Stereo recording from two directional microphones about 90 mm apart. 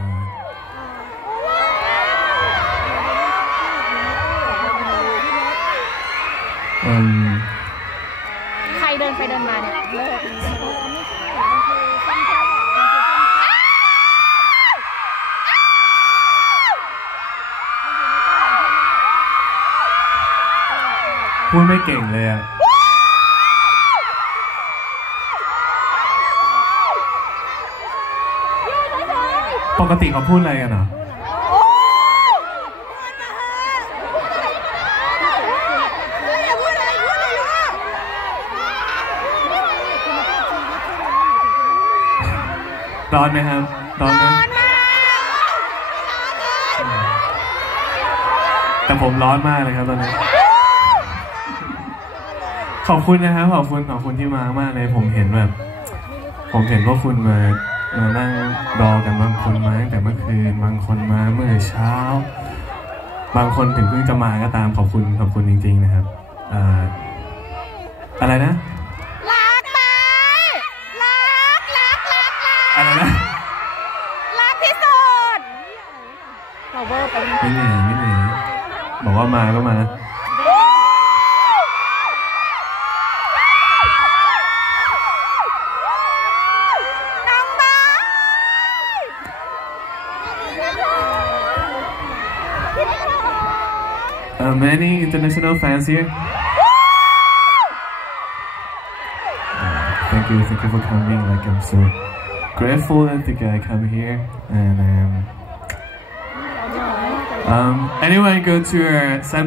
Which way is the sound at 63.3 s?
25° right (ahead or behind).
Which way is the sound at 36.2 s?
20° left (ahead or behind).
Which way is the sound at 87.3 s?
35° left (ahead or behind).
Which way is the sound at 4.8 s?
50° left (ahead or behind).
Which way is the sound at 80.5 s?
40° left (ahead or behind).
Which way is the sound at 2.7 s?
Centre (ahead or behind).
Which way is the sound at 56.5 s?
25° right (ahead or behind).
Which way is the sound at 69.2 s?
45° left (ahead or behind).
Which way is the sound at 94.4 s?
30° right (ahead or behind).